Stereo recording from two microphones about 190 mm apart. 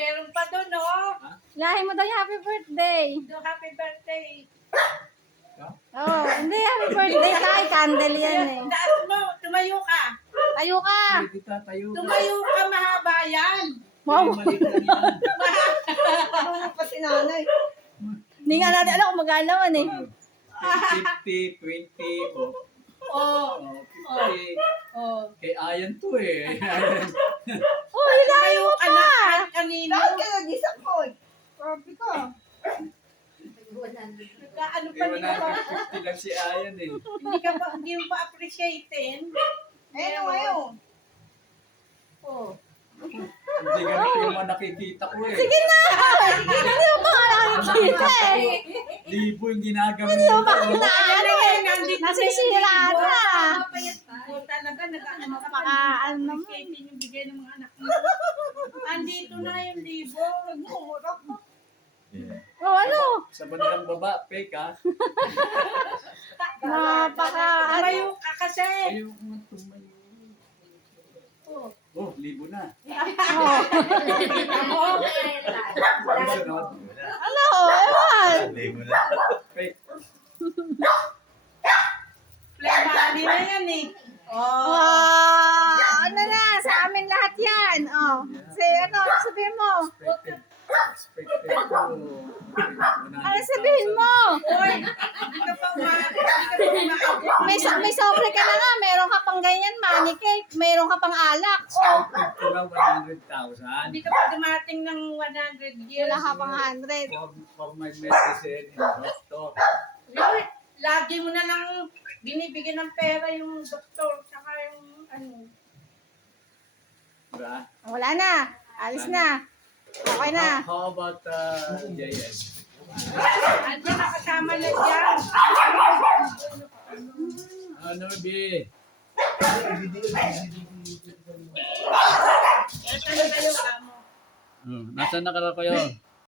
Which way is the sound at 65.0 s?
15° right (ahead or behind).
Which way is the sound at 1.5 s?
10° right (ahead or behind).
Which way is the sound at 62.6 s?
15° right (ahead or behind).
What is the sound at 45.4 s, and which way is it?
Giggle, 15° right (ahead or behind).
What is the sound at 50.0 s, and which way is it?
A child's voice, 15° right (ahead or behind).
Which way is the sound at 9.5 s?
10° left (ahead or behind).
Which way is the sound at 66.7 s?
20° right (ahead or behind).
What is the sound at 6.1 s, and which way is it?
A woman's voice, 15° right (ahead or behind).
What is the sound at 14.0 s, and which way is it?
A woman's voice, 10° right (ahead or behind).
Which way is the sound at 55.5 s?
20° right (ahead or behind).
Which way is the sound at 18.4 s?
10° right (ahead or behind).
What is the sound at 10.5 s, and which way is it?
A woman's voice, 15° right (ahead or behind).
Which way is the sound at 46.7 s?
15° right (ahead or behind).